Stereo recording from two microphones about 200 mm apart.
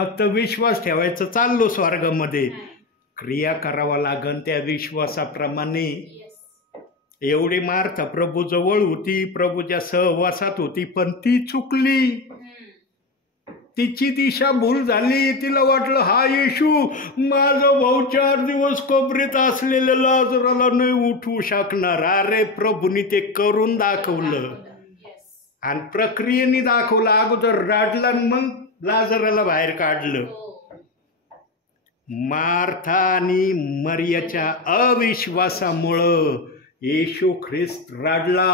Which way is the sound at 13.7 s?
50° left (ahead or behind).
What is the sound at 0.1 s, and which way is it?
A man's voice, 55° left (ahead or behind).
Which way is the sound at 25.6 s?
45° left (ahead or behind).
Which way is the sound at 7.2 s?
45° left (ahead or behind).